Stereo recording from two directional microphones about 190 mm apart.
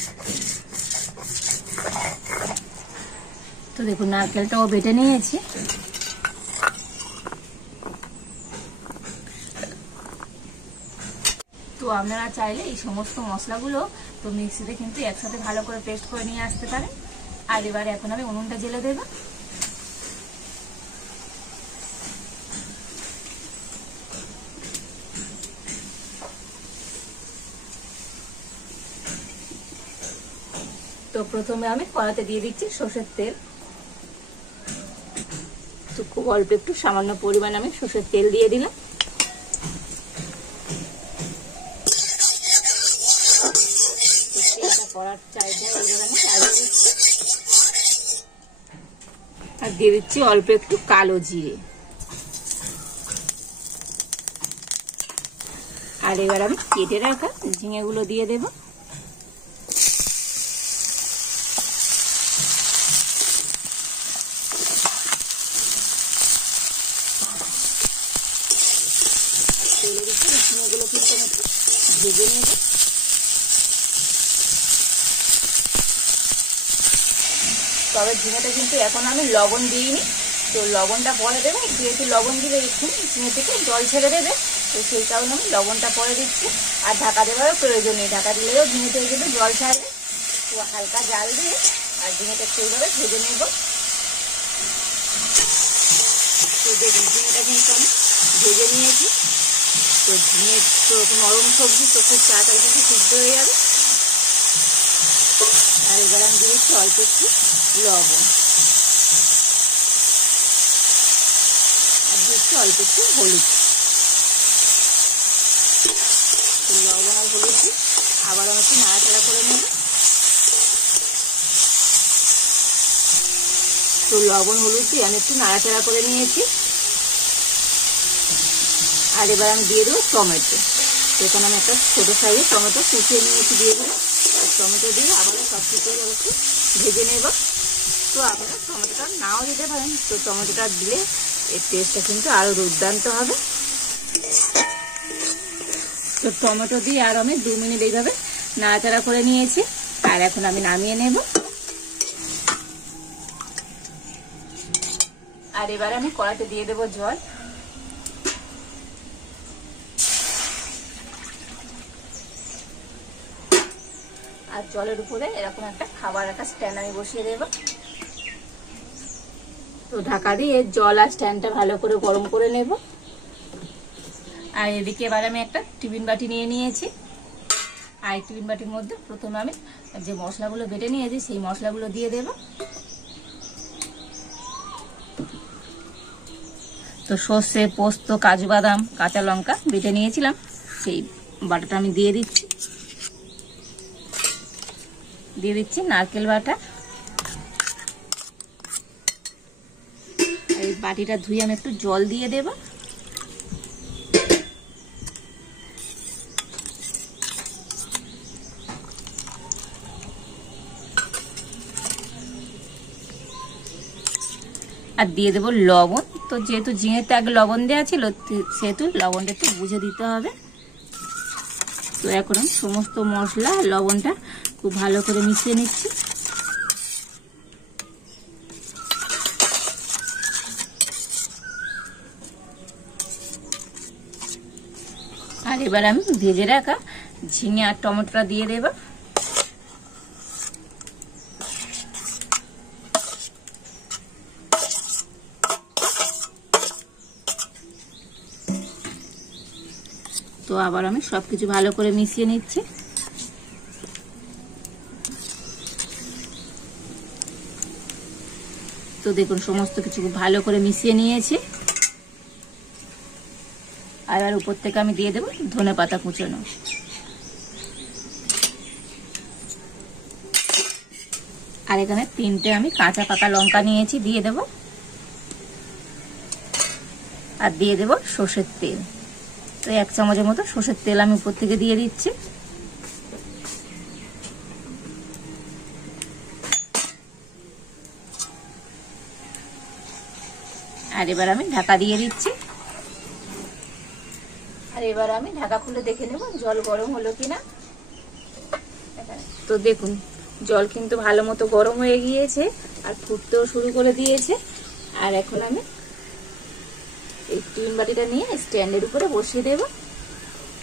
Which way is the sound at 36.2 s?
20° left (ahead or behind).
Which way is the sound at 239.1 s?
Centre (ahead or behind).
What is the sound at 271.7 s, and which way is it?
Speech, centre (ahead or behind).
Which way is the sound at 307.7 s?
20° left (ahead or behind).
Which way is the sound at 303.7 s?
30° left (ahead or behind).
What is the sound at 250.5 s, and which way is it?
Speech, centre (ahead or behind).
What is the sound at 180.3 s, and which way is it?
Speech, centre (ahead or behind).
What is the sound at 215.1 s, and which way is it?
Speech, centre (ahead or behind).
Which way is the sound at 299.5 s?
5° left (ahead or behind).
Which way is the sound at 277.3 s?
5° right (ahead or behind).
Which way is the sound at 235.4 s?
5° left (ahead or behind).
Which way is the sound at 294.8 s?
5° left (ahead or behind).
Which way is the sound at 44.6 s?
35° left (ahead or behind).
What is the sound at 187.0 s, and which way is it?
Speech, 5° left (ahead or behind).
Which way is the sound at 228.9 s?
30° right (ahead or behind).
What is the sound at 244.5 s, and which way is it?
Stir, centre (ahead or behind).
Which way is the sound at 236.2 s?
5° left (ahead or behind).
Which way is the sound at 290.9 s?
Centre (ahead or behind).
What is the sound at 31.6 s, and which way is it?
Speech, 5° left (ahead or behind).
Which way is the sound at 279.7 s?
10° right (ahead or behind).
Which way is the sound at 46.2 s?
25° left (ahead or behind).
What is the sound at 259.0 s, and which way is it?
Speech, centre (ahead or behind).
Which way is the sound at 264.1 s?
15° right (ahead or behind).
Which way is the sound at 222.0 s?
Centre (ahead or behind).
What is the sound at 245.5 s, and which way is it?
Dishes, 5° left (ahead or behind).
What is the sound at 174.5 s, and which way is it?
Speech, centre (ahead or behind).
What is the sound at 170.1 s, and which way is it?
A woman's voice, 10° left (ahead or behind).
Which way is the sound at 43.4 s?
20° left (ahead or behind).